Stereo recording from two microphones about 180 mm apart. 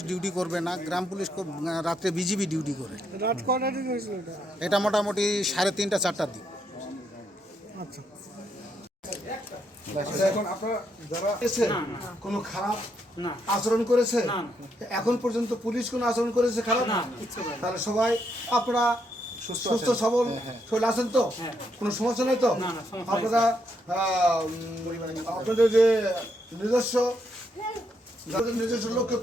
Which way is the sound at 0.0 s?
Centre (ahead or behind).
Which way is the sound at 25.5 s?
5° right (ahead or behind).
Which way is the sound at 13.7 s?
5° right (ahead or behind).